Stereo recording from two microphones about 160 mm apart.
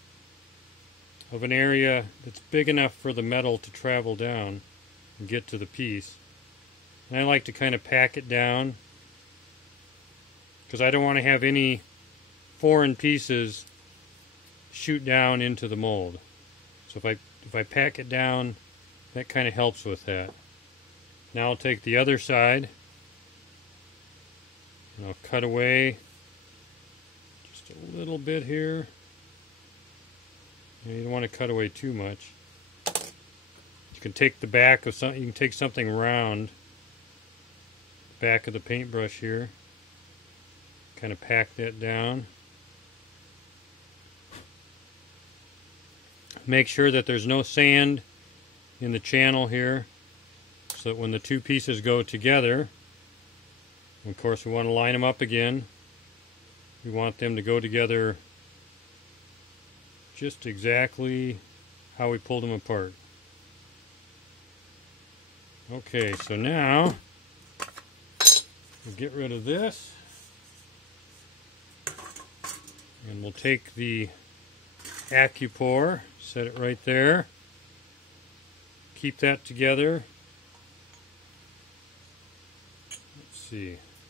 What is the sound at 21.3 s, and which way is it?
Speech, 50° left (ahead or behind).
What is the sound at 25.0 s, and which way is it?
Speech, 55° left (ahead or behind).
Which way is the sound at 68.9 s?
55° left (ahead or behind).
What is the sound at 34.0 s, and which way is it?
Speech, 50° left (ahead or behind).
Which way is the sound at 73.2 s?
55° left (ahead or behind).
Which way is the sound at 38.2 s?
55° left (ahead or behind).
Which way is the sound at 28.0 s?
55° left (ahead or behind).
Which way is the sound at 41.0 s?
60° left (ahead or behind).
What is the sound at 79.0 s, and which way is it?
Speech, 55° left (ahead or behind).